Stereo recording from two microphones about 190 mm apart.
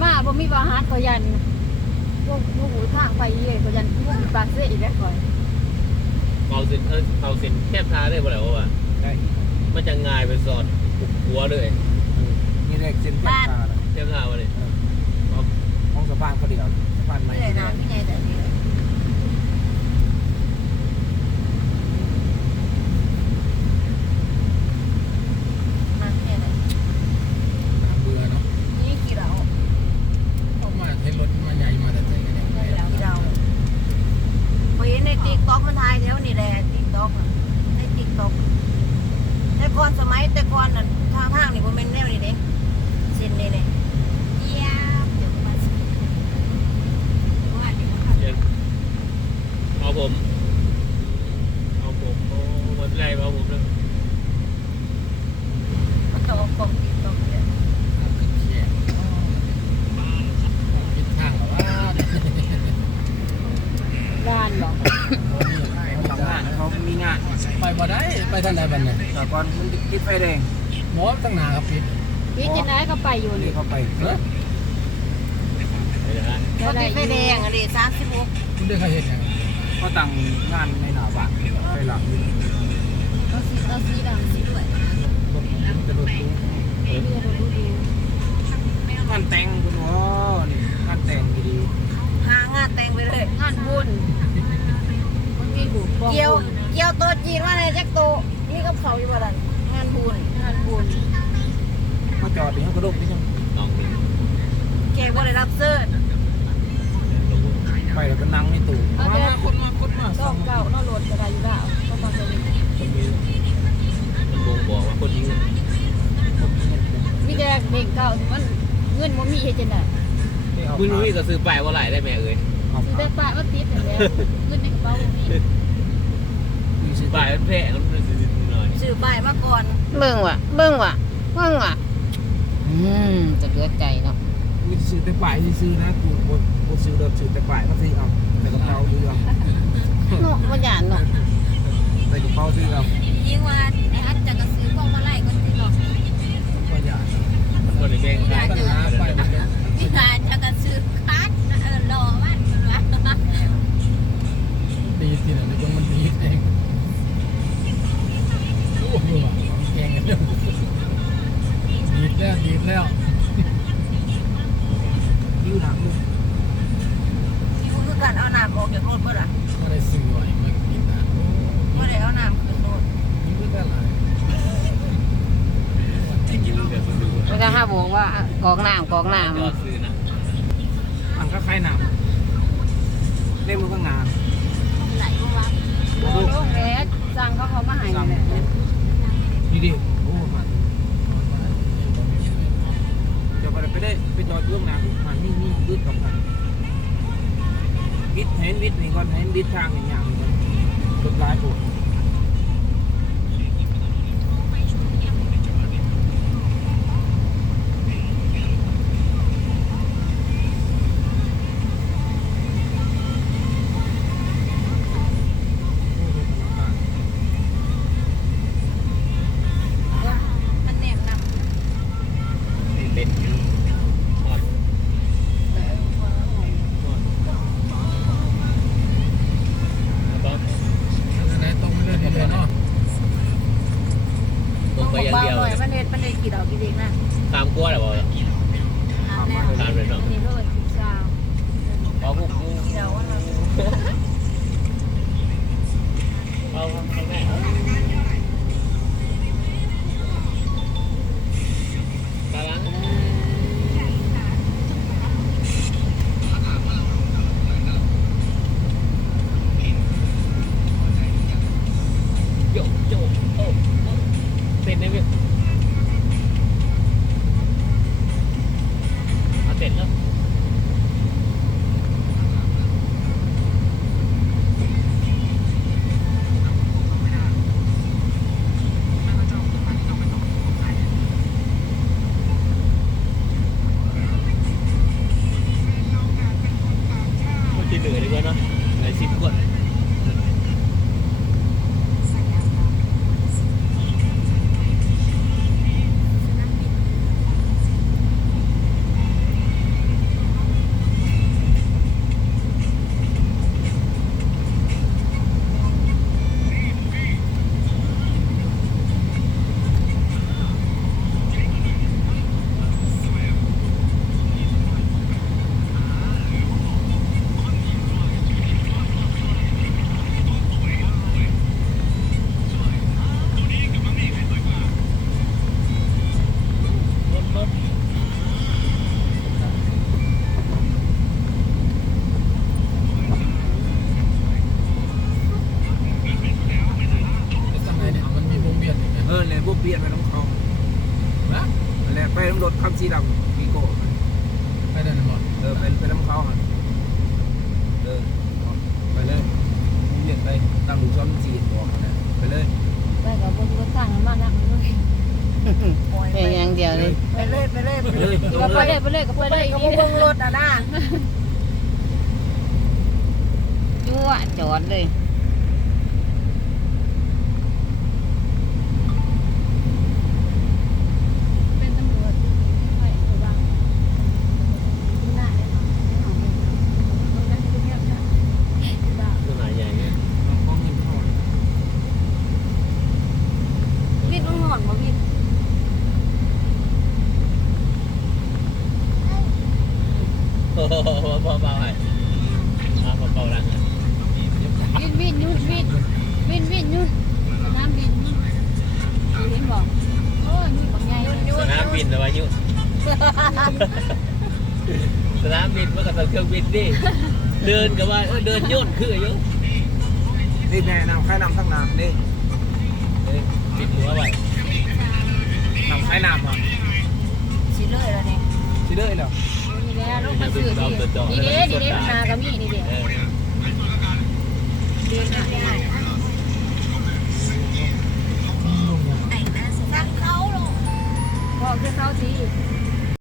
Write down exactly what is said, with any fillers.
มาบ่มีว่าหาขอยันพวกลูกหูทางไปเลยขอยันพวกปากเสียอีกแล้วก่อนเป่าเส้นเออเป่าเส้นแคบทาได้บ่แล้วว่ะได้มันจะง่ายไปสอดหัวเลยนี่เรียกเส้นแคบทาแคบทาบ่เลยห้องสะพานเขาเดียวสะพานใหม่ไม่ได้นะไม่ใช่แต่นี่สมัยแต่ก่อนน่ะทางทางนี่บ่แม่นแนวนี้เด้เส้นนี่นี่เยี่ยมเดี๋ยวมาสิว่าเดี๋ยวค่ะเอาผมเอาผมโอ้มันไรเอาผมเลยก็ต้องเอาของติดต่อเนี่ยขึ้นเขียนบ้านคิดทางว่าบ้านบ่เขามีงานไปบ่ได้ไปทางใดบ้านเนี่ยแต่ก่อนมันติดไฟแดงหมอตั้งนานครับปิดปิดที่ไหนก็ไปอยู่นี่เขาไปเนอะเขาติดไฟแดงอะไรสามสิบหกคุณได้ใครเห็นยังเขาตั้งงานในหน้าบ้านไปหลังเขาสีเขาสีดำสีด้วยจะโดนตู้งานแต่งคุณหมอนี่งานแต่งดีหางานแต่งไปเลยงานบุญเกี่ยวเกี่ยวโตจีนว่าอะไรจักโตนี่กับเขาอยู่บ้านงานบุญงานบุญเขาจอดที่เขากระโดดที่ยังต้องแกว่าได้รับเสื้อไปแล้วก็นั่งในตู้มาคนมาคนมาต้องเก่านอกรถกระไรอยู่แล้วต้องมาเซอร์วิสคนมีมันบ่งบอกว่าคนยิงวิธีการเด็กเก่ามันเงินมันมีให้จังไหนคุณลุยก็ซื้อป้ายว่าไหลได้แม่เอ้ยซื้อได้ป้ายว่าติดอย่างแล้วเงินในกระเป๋ามีซื้อป้ายมันแพงมันซื้อหน่อยซื้อป้ายมาก่อนเบิ่งว่ะเบิ่งว่ะเบิ่งว่ะอืมจะเลือดใจเนาะกูซื้อแต่ป้ายซื้อนะกูกูซื้อเดิมซื้อแต่ป้ายมาซื้อเอาแต่กระเป๋าซื้อเอาเนาะมันหยาดเนาะแต่กระเป๋าซื้อเอายิ่งว่าไอ้ฮัทจะกระซื้อพวงมาลัยก็ซื้อหรอกมันหยาดมันคนในแบงค์ขายปัญหาไปพี่ชายจะกระซื้อคัดเออรอมันมันวะดีที่ไหนในคนมันดีเองโอ้โหแกงกันเรื่องดีแล้วดีแล้วยิ้วหนักลูกยิ้วคือการเอาน้ำออกจากรถเมื่อไหร่ไม่ได้ซื้อไว้มากินนะไม่ได้เอาน้ำขึ้นรถยิ้วคือการอะไรไม่ได้ห้าบอกว่ากอกน้ำกอกน้ำมันก็คล้ายน้ำเล่มมันก็งานไหลก็วัดโอ้โหแหมสั่งเขาเขามาให้เลยนี่ดิโอ้มาจะไปไปได้ไปจอดล่วงน้ำมันนี่นี่ยืดกับกันวิดเห็นวิดนี่ก่อนเห็นวิดทางอย่างอย่างกดลายปวด เล่นอยู่ไปอย่างเดียวเลยมันเด็ดมันเด็ดกี่ดอกกี่เด็กนะตามกลัวอะไรบ่ตามเลยเนาะนี่ด้วยสิบสาวพอบุกบุกเดียวว่าเอาเอาแม่ตาลังโยโยโอ้เต้นได้ไหมเอาเต้นแล้วที่เหลือดีกว่าเนาะหลายสิบคนเปลี่ยนไปน้องทองนะอะไรไปน้ำรถขับสีดำมีโก้ไปได้หมดเออไปไปน้ำเขาเออไปเลยเปลี่ยนไปตั้งดูซ้อนสีบอกนะไปเลยไปกับบนรถตั้งน้ำมันนะไปอย่างเดียวเลยไปเลยไปเลยไปเลยไปเลยไปเลยก็ไปเลยก็บนรถอ่ะนะยั่วจอดเลยเบาเบาๆให้เบาๆหลังวินวินยุ่นวินวินวินยุ่นสนามบินยุ่นเห็นบอกโอ้ยนี่บางไงสนามบินแต่ว่ายุ่นสนามบินมันก็ต้องเครื่องบินดิเดินกับว่าเดินยุ่นคือยุ่นนี่แม่นำใครนำทั้งน้ำนี่บิดหัวไว้นำใครนำอ่ะชิเล่แล้วเนี่ยชิเล่แล้วนี่แหละลูกมันซื้อดีดีดีดีนากับมีนี่เด็กเด็กน่ะได้สั่งเขาหรอบอกให้เขาสิ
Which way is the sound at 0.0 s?
35° left (ahead or behind).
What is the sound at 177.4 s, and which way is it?
Speech, 25° right (ahead or behind).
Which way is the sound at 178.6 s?
30° right (ahead or behind).